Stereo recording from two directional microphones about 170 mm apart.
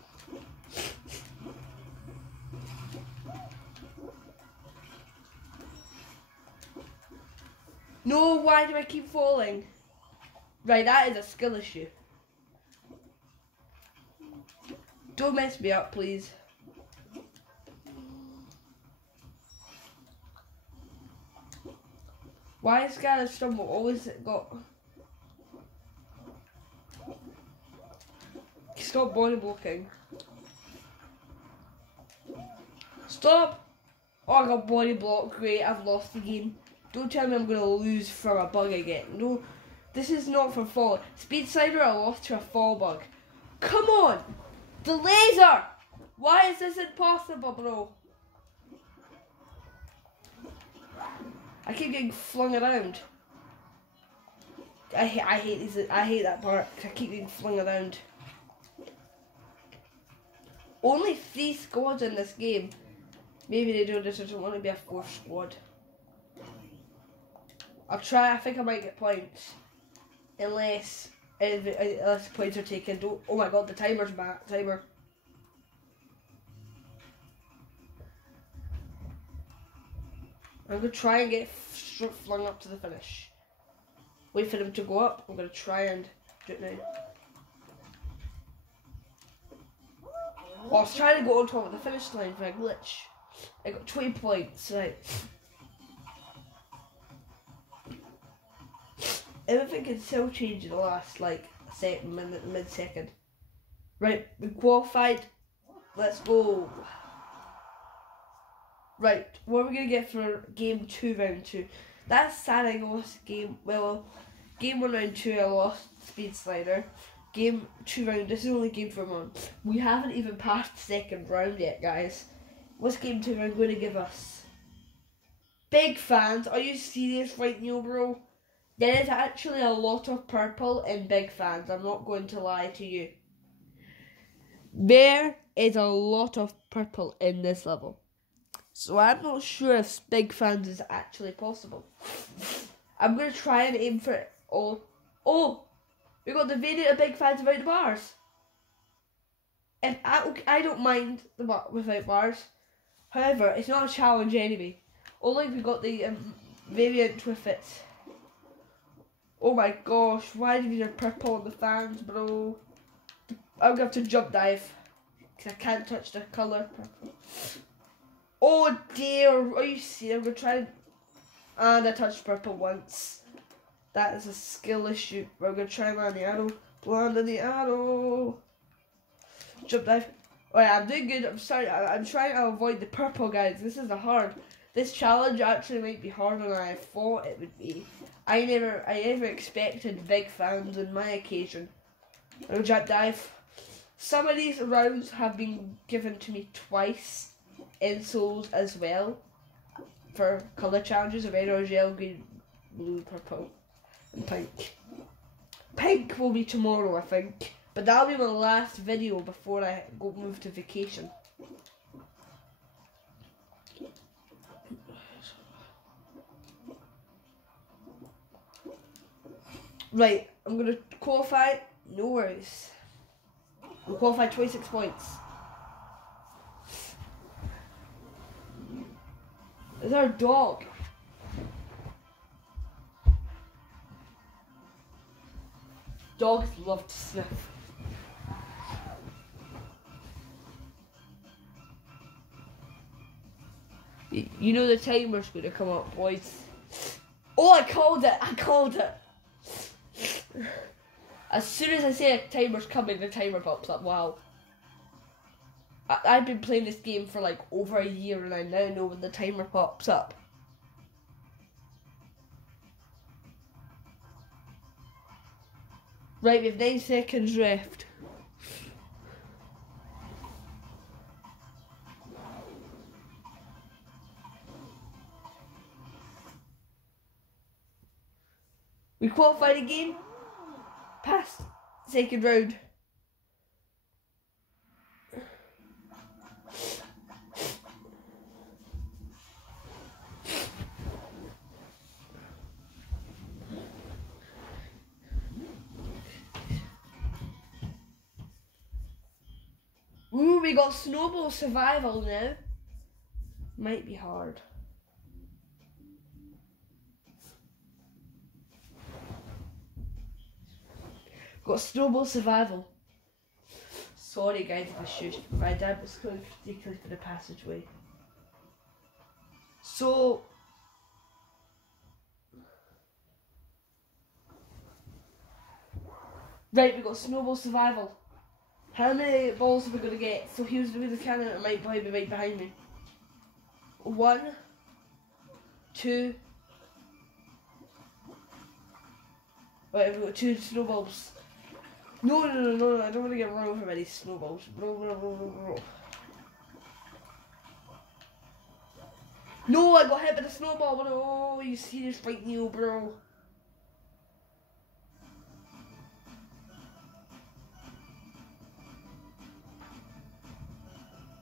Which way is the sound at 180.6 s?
50° left (ahead or behind).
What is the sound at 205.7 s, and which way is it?
Speech, 55° left (ahead or behind).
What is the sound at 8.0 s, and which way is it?
A woman's voice, 55° left (ahead or behind).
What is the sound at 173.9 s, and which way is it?
Speech, 50° left (ahead or behind).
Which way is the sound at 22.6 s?
55° left (ahead or behind).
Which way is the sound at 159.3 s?
55° left (ahead or behind).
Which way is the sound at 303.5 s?
55° left (ahead or behind).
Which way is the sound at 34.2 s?
55° left (ahead or behind).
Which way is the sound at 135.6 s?
50° left (ahead or behind).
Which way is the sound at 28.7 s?
55° left (ahead or behind).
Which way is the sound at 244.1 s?
50° left (ahead or behind).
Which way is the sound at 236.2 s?
25° left (ahead or behind).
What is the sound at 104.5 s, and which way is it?
Speech, 55° left (ahead or behind).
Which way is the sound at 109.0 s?
55° left (ahead or behind).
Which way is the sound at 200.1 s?
55° left (ahead or behind).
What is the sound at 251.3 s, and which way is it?
A woman's voice, 50° left (ahead or behind).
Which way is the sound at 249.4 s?
45° left (ahead or behind).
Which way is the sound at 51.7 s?
55° left (ahead or behind).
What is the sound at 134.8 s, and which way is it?
Speech, 50° left (ahead or behind).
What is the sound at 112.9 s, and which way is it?
Speech, 55° left (ahead or behind).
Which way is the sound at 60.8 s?
50° left (ahead or behind).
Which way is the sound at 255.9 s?
50° left (ahead or behind).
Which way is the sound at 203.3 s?
55° left (ahead or behind).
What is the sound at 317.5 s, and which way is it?
Speech, 50° left (ahead or behind).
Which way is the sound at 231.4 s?
65° left (ahead or behind).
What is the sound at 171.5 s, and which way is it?
Speech, 55° left (ahead or behind).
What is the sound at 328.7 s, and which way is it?
Speech, 50° left (ahead or behind).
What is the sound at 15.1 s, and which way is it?
A woman's voice, 55° left (ahead or behind).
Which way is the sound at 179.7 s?
55° left (ahead or behind).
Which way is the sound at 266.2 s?
50° left (ahead or behind).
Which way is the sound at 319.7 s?
55° left (ahead or behind).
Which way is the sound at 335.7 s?
55° left (ahead or behind).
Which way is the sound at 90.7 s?
50° left (ahead or behind).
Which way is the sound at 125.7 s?
55° left (ahead or behind).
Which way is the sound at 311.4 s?
55° left (ahead or behind).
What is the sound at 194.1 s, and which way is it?
Speech, 55° left (ahead or behind).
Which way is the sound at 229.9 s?
50° left (ahead or behind).